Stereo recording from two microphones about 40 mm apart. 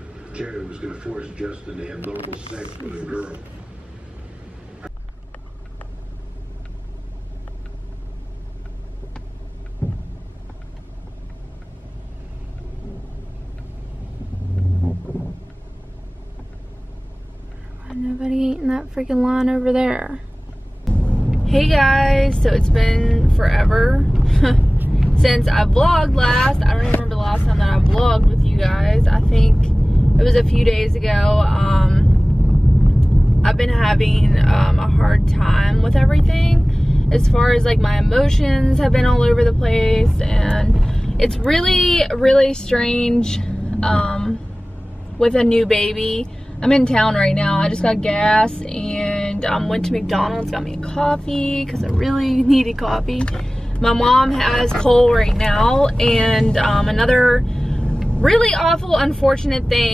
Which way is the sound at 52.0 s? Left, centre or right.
Centre.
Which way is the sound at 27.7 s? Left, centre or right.
Centre.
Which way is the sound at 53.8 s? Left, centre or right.
Centre.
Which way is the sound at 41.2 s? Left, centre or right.
Centre.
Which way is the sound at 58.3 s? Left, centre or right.
Centre.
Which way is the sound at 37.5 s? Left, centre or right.
Centre.